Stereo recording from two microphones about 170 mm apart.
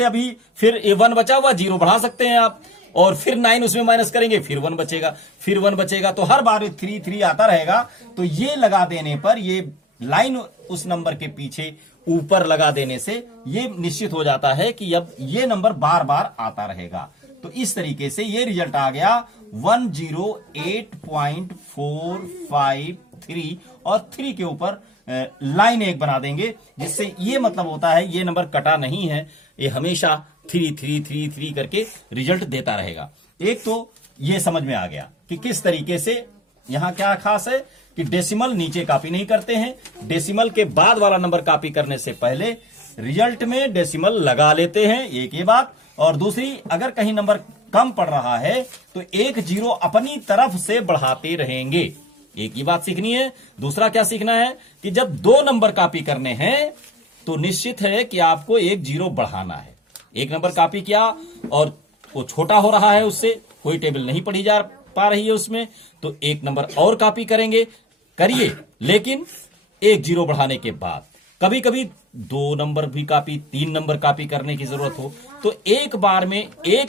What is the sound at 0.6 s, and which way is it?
Speech, 40° left (ahead or behind).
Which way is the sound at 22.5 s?
5° left (ahead or behind).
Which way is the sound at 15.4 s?
Centre (ahead or behind).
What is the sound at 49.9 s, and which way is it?
A man's voice, 40° left (ahead or behind).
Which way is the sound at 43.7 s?
45° left (ahead or behind).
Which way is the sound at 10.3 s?
45° left (ahead or behind).